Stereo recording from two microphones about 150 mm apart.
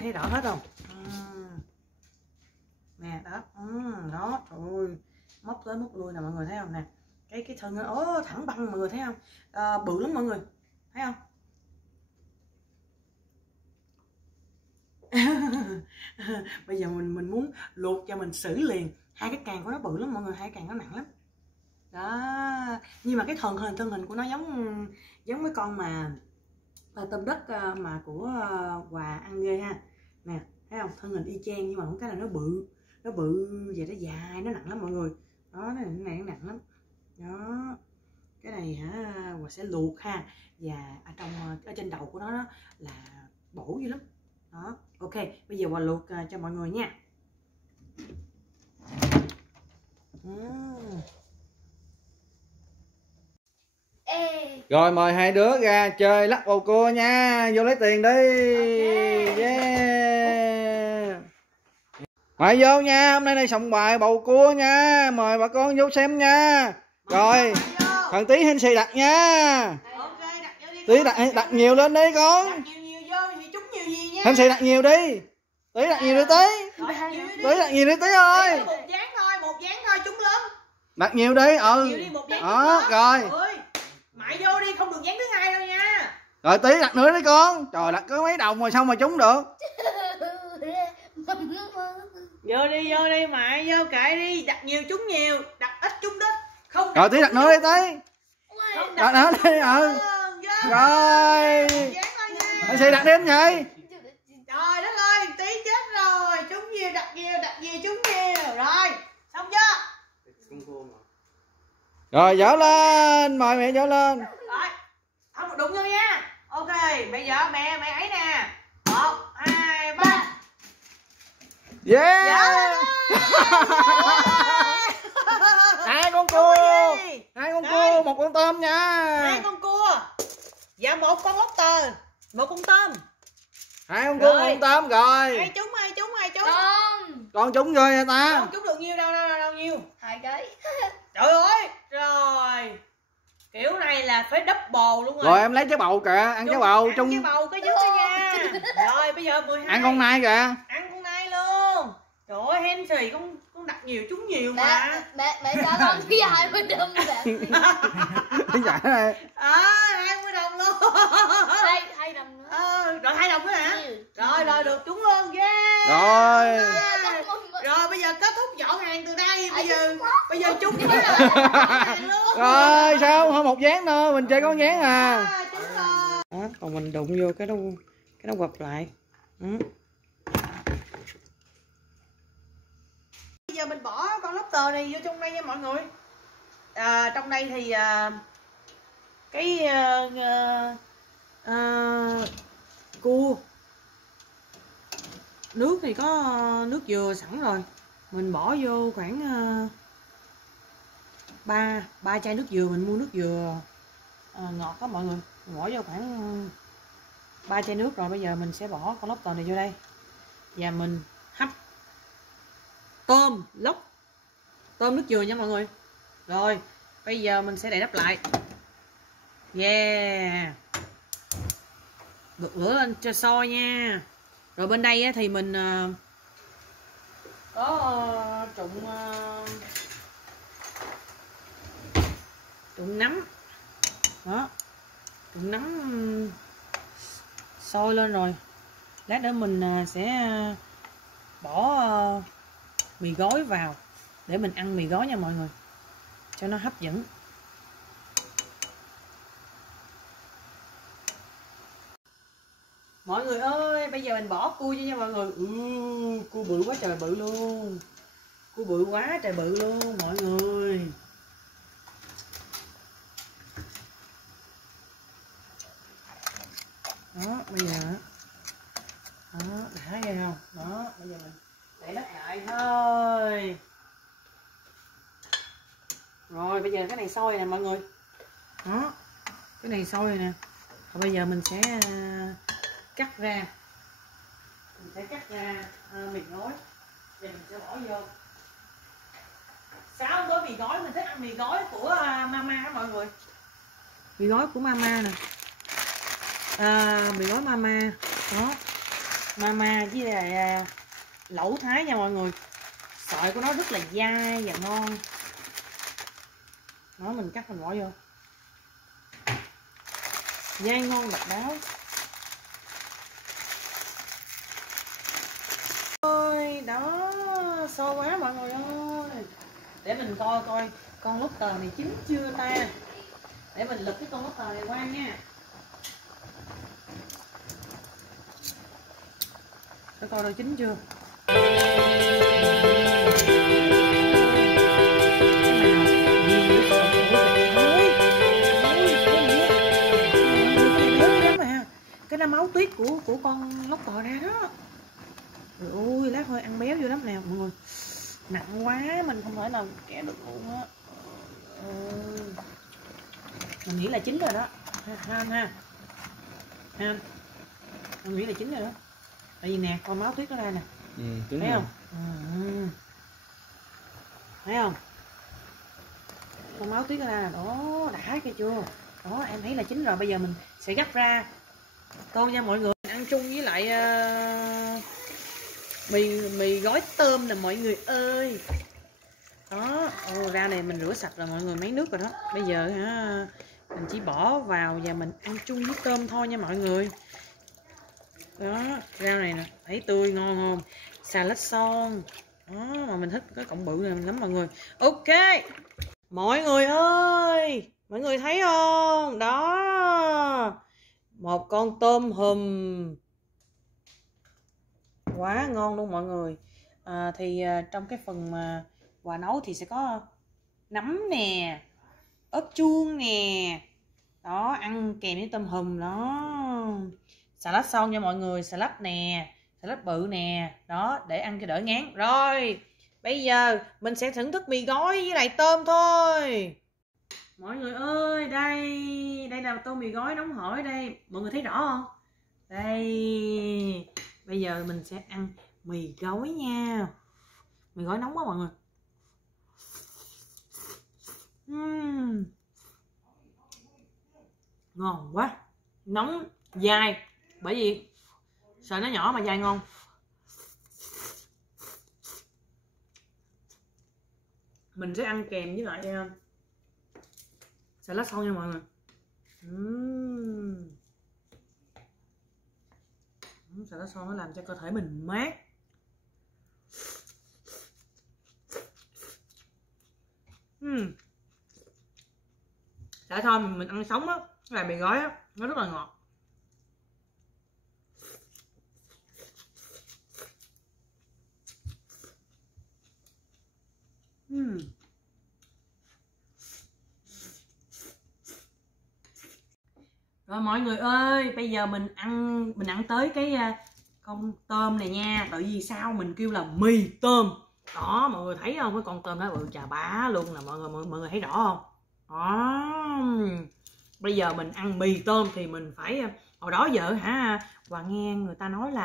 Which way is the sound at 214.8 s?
90° right.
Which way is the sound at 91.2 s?
25° left (ahead or behind).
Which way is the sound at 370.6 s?
55° right (ahead or behind).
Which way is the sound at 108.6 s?
30° right (ahead or behind).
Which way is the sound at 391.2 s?
90° left.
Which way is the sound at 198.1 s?
75° right (ahead or behind).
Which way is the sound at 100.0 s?
90° right.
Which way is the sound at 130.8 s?
65° right (ahead or behind).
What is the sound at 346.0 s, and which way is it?
Speech, 80° right.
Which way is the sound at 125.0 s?
30° right (ahead or behind).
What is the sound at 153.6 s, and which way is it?
Speech, 90° right.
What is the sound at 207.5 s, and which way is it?
Speech, 60° right (ahead or behind).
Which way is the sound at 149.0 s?
90° right.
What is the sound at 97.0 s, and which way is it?
A woman's voice, 5° right (ahead or behind).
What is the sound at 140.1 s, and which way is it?
A child's voice, 55° left (ahead or behind).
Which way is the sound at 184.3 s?
15° right (ahead or behind).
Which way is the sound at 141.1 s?
90° right.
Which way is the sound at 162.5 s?
90° right.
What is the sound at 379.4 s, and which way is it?
Speech, 90° left.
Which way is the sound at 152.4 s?
75° right (ahead or behind).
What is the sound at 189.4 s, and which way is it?
Speech, 20° right (ahead or behind).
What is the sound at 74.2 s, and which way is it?
A woman's voice, 5° right (ahead or behind).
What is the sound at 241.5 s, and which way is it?
Speech, 60° right (ahead or behind).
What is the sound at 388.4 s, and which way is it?
Speech, 90° left.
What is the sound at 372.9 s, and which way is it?
Speech, 90° left.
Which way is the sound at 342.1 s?
75° right (ahead or behind).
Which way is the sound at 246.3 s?
60° right (ahead or behind).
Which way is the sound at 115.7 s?
20° right (ahead or behind).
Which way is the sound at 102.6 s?
10° right (ahead or behind).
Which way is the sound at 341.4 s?
85° right.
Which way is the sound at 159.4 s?
90° right.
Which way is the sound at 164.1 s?
90° right.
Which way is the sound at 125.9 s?
10° right (ahead or behind).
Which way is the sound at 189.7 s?
35° right (ahead or behind).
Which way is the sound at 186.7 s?
Centre (ahead or behind).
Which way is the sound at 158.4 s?
20° right (ahead or behind).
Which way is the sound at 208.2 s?
60° right (ahead or behind).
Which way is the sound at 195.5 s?
90° right.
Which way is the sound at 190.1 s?
55° right (ahead or behind).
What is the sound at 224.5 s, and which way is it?
Speech, 75° right (ahead or behind).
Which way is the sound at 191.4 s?
90° right.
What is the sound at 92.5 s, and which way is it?
A woman's voice, 60° right (ahead or behind).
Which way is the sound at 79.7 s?
90° right.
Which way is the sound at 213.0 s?
90° right.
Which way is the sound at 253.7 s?
30° right (ahead or behind).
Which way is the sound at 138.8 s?
90° right.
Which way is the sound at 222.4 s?
90° right.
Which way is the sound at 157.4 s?
90° right.